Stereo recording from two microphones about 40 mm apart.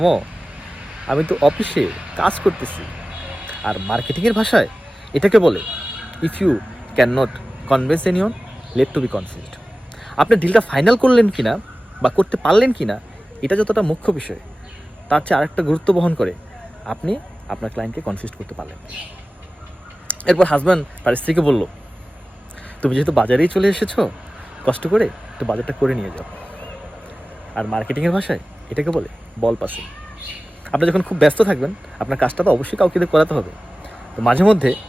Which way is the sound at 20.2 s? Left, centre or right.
Left.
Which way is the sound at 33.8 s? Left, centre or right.
Left.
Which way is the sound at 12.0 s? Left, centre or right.
Left.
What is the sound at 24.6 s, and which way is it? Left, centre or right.
Speech, left.